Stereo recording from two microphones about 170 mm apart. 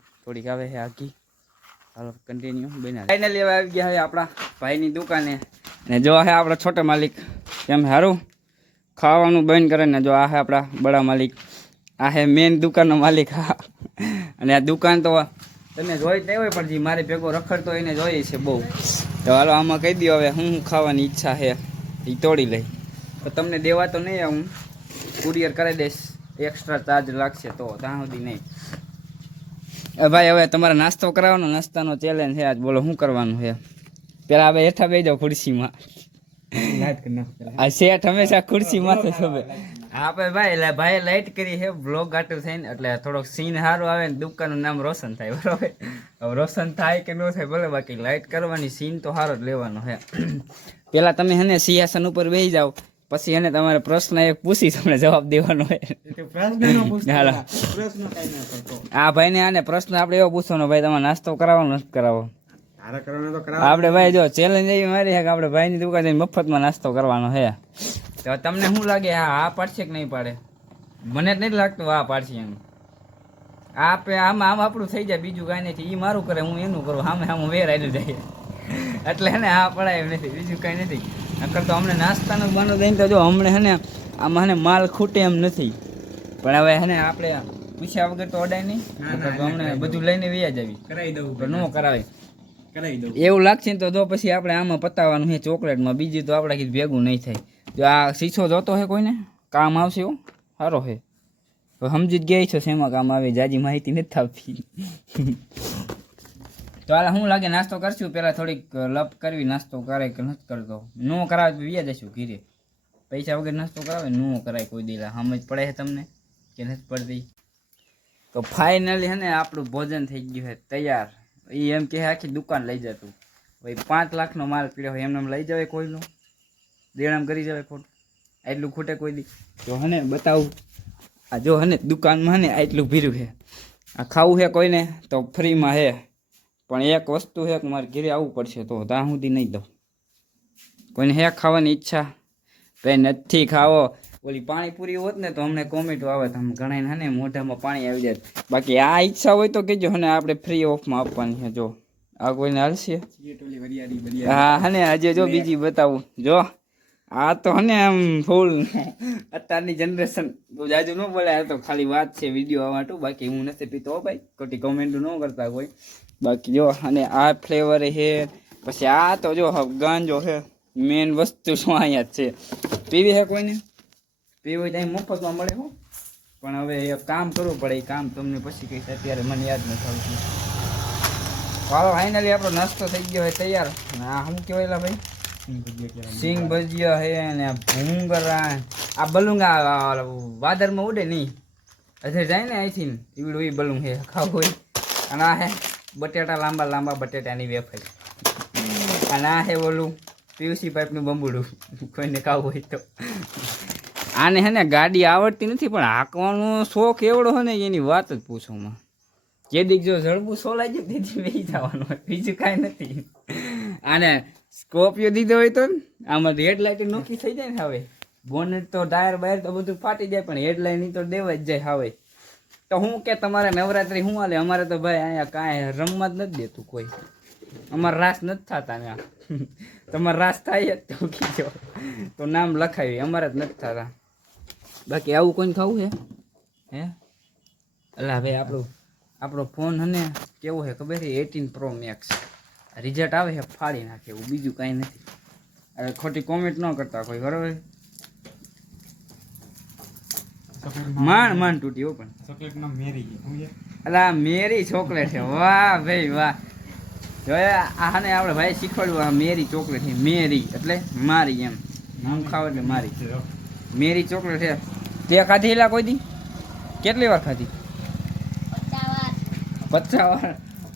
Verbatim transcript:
થોડીક આવે છે આખી. હાલો કન્ટિન્યુ બના. ફાઇનલી હવે આવી ગયા હવે આપણા ભાઈની દુકાને ને જો આ આપણા છોટા માલિક કેમ સારું ખાવાનું બંધ કરે ને જો આ છે આપણા બડા માલિક. આ છે મેન દુકાનનો માલિક. હા અને આ દુકાન તો તમે જોઈ જ હોય પણ જે મારે ભેગો રખડતો એને જોઈએ છે બહુ. તો હાલો આમાં કહી દો હવે હું ખાવાની ઈચ્છા છે એ તોડી લઈ. તો તમને દેવા તો નહીં હું કુરિયર કરી દઈશ, એક્સ્ટ્રા ચાર્જ લાગશે તો ત્યાં સુધી નહીં. ભાઈ હવે તમારે નાસ્તો કરાવવાનો, નાસ્તાનો ચેલેન્જ છે આજ. બોલો શું કરવાનું છે? પેલા હવે હેઠા બેસી જાઓ ખુરશીમાં. આ શેઠ હંમેશા ખુરશીમાં તો શોભે. આપણે ભાઈ એટલે ભાઈ લાઈટ કરી છે બ્લોગ આટલું થઈને એટલે થોડોક સીન સારું આવે ને દુકાનનું નામ રોશન થાય. બરાબર હવે રોશન થાય કે ન થાય ભલે, બાકી લાઈટ કરવાની સીન તો સારો જ લેવાનો છે. પેલા તમે હે ને સિંહાસન ઉપર બેસી જાઓ પછી એને તમારે પ્રશ્ન એક પૂછી તમને જવાબ દેવાનો હોય. હા ભાઈ ને આને પ્રશ્ન આપણે એવો પૂછવાનો ભાઈ તમારે નાસ્તો કરાવવાનો નથી કરાવો. આપણે ભાઈ જો ચેલેન્જ એવી મારી છે કે આપણે ભાઈની દુકાન જઈને મફતમાં નાસ્તો કરવાનો છે. તો તમને શું લાગે હા આ પાડશે કે નહીં પાડે? મને જ નથી લાગતું આ પાડશે એમ. આપે આમાં આમ આપણું થઈ જાય બીજું કાંઈ નથી. એ મારું કરે હું એનું કરું, સામે સામે વેર આવી જાય એટલે ને આ પડાય એમ નથી, બીજું કાંઈ નથી. નકર તો અમને નાસ્તાનું બનો દઈને તો જો હમણે હે ને આમાં હે ને માલ ખૂટે એમ નથી. પણ હવે હે ને આપણે પૂછ્યા વગર તો અડાય નહીં. તો અમને બધું લઈને વ્યાજ આવી કરાવી દઉં તો ન કરાવે કરાવી દઉં એવું લાગશે ને તો જો પછી આપણે આમાં પતાવવાનું છે ચોકલેટમાં. બીજું તો આપણે કીધું ભેગું નહીં થાય. જો આ શીશો જોતો છે કોઈને કામ આવશે એવું સારો છે તો સમજી જ ગયા છો શેમાં કામ આવે, જાજી માહિતી નથી આપી. તો હાલ શું લાગે નાસ્તો કરશું? પેલા થોડીક લપ કરવી નાસ્તો કરે કે નથી કરતો. ન કરાવે તો વ્યા જશું ઘીરે. પૈસા વગર નાસ્તો કરાવે ન કરાય કોઈ દિલા. સમજ પડે છે તમને કે નથી પડતી? તો ફાઇનલી હે ને આપણું ભોજન થઈ ગયું છે તૈયાર. એ એમ કે આખી દુકાન લઈ જતું ભાઈ પાંચ લાખનો માલ પીડ્યો હોય એમને એમ લઈ જવાય કોઈનો? દેણામ કરી જવાય ખોટું? એટલું ખૂટે કોઈ દી? તો હને બતાવું આ જો હને દુકાનમાં હે ને આટલું ભીરું છે. આ ખાવું છે કોઈને તો ફ્રીમાં છે, પણ એક વસ્તુ છે કે મારે ઘરે આવવું પડશે તો ત્યાં સુધી નહીં દઉં. કોઈને હે ખાવાની ઈચ્છા ભાઈ નથી ખાવો. ઓલી પાણીપુરી હોત ને તો અમને કોમેન્ટો આવે તો આમ ઘણા હે ને મોઢામાં પાણી આવી જાય. બાકી આ ઈચ્છા હોય તો કહેજો હને આપણે ફ્રી ઓફમાં આપવાની છે. જો આ કોઈને હાલશે? હા હને આજે જો બીજી બતાવું. જો આ તો હને આમ ફૂલ અત્યારની જનરેશન બહુ જાજુ ન બોલે. આ તો ખાલી વાત છે વિડીયો માટે, બાકી હું નથી પીતો ભાઈ. ખોટી કોમેન્ટ ન કરતા કોઈ. બાકી જો અને આ ફ્લેવર છે. પછી આ તો જો ગાંજો છે મેન વસ્તુ શું અહીંયા જ છે. પીવી છે કોઈને? પીવી ત્યાં મફતમાં મળે હો. પણ હવે એક કામ કરવું પડે. એ કામ તમને પછી કહીશ, અત્યારે મને યાદ નથી આવતું. હાલો ફાઇનલી આપણો નાસ્તો થઈ ગયો હોય તૈયાર. આ શું કહેવાય ભાઈ? સિંગ ભજીયા હે ને ભૂંગરા. આ બલુંગા વાદળમાં ઉડે નહીં હજે જાય ને અહીંથી ઈવડું એ બલુંગ છે ખાવું હોય. અને આ હે બટેટા લાંબા લાંબા બટેટાની વેફર. અને આ હે ઓલું પીયુસી પાઇપનું બંબુડું કોઈને ખાવું હોય તો. આને હે ને ગાડી આવડતી નથી પણ હાંકવાનો શોખ એવડો હોય ને એની વાત જ પૂછોમાં. જે દીક જો જળબું સોલાઈ જાય તેથી બેસી જવાનું હોય, બીજું કાંઈ નથી. આને સ્કોપિયો દીધો હોય તો આમાં હેડલાઇટ નોકી થઈ જાય ને. હવે બોનેટ તો ટાયર બાયર તો બધું ફાટી જાય પણ હેડલાઇટ તો દેવા જ જાય. હવે તો હું કે તમારે નવરાત્રી શું હાલે? અમારે તો ભાઈ અહીંયા કાંઈ રમવા જ નથી દેતું કોઈ. અમારે રાસ નથી થતા ને. તમારે રાસ થાય જ તો કીધો તો નામ લખાવી. અમારે જ નથી થતા. બાકી આવું કોઈને ખાવું છે હે? અલા ભાઈ આપણું આપણો ફોન હને કેવો છે ખબર છે? Eighteen pro max. રિઝલ્ટ આવે છે ફાડી નાખે એવું, બીજું કાંઈ નથી. હવે ખોટી કોમેન્ટ ન કરતા કોઈ બરાબર. માંડ માંડ તૂટી હો. પણ ચોકલેટમાં મેરી અલા મેરી ચોકલેટ છે. વાહ ભાઈ વાહ. જોયા આને આપણે ભાઈ શીખવાડ્યું આ મેરી ચોકલેટ છે. મેરી એટલે મારી એમ. હું ખાવ એટલે મારી મેરી ચોકલેટ છે. તે ખાધી એલા કોઈ દી? કેટલી વાર ખાધી? પચાસ વાર.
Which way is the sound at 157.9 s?
Centre (ahead or behind).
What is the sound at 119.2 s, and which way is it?
Speech, 5° right (ahead or behind).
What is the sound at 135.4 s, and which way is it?
Speech, 20° right (ahead or behind).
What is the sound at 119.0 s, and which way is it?
Speech, 15° left (ahead or behind).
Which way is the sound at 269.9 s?
60° left (ahead or behind).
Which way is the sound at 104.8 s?
15° left (ahead or behind).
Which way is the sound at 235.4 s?
25° right (ahead or behind).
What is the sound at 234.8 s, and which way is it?
Speech, 15° right (ahead or behind).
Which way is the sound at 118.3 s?
15° right (ahead or behind).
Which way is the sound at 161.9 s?
5° left (ahead or behind).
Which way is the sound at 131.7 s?
35° right (ahead or behind).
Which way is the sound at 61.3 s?
10° left (ahead or behind).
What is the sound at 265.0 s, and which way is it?
Speech, 15° left (ahead or behind).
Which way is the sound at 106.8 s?
30° left (ahead or behind).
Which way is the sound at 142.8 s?
15° right (ahead or behind).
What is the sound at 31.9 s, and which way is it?
Speech, 15° right (ahead or behind).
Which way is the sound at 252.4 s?
45° left (ahead or behind).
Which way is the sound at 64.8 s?
15° left (ahead or behind).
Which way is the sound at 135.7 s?
5° right (ahead or behind).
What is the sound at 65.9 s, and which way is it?
Speech, 5° right (ahead or behind).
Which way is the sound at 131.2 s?
20° right (ahead or behind).